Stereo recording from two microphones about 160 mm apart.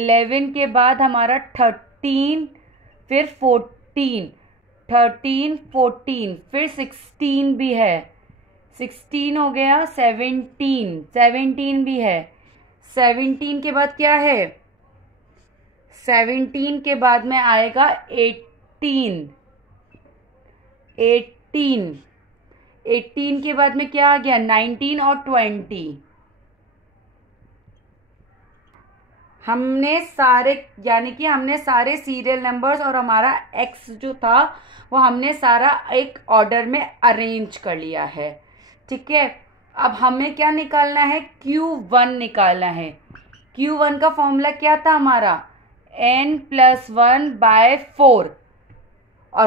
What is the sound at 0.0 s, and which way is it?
A woman's voice, 35° right (ahead or behind).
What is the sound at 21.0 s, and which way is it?
A woman's voice, 40° right (ahead or behind).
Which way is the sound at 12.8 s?
25° right (ahead or behind).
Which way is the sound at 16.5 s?
20° right (ahead or behind).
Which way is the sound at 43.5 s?
25° right (ahead or behind).